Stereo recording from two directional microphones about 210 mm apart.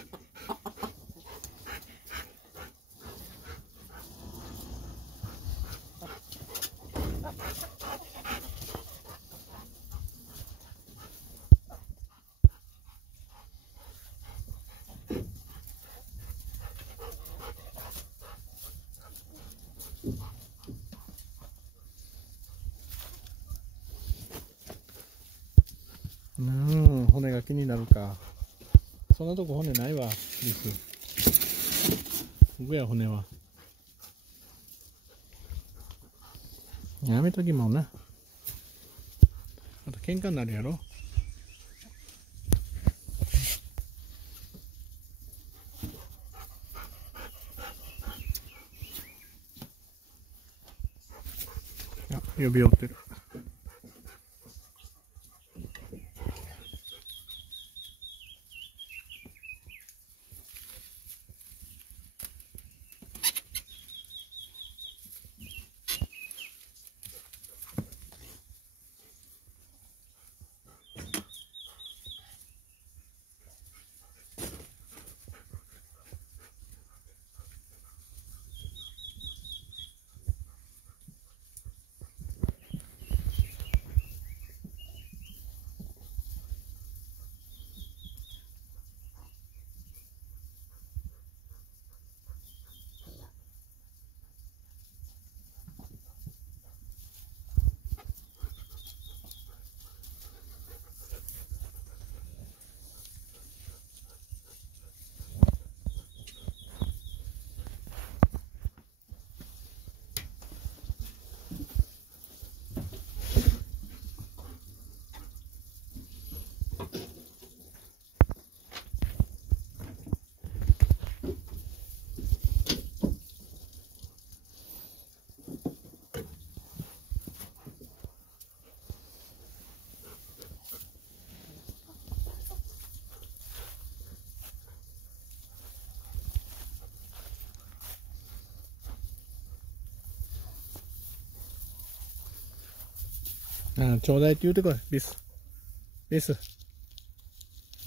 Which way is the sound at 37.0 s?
20° right (ahead or behind).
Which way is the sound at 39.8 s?
5° right (ahead or behind).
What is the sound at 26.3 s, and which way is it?
Speech, 15° right (ahead or behind).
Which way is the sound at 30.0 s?
45° right (ahead or behind).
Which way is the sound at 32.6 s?
25° right (ahead or behind).